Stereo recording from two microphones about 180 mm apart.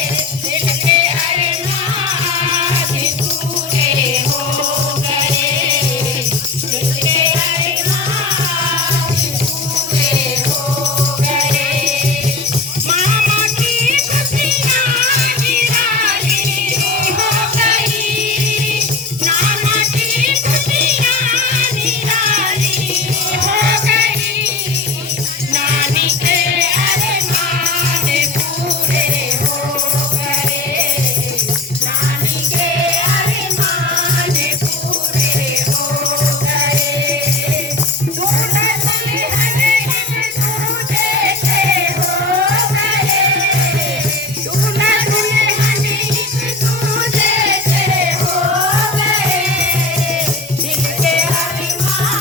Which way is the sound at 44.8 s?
75° right (ahead or behind).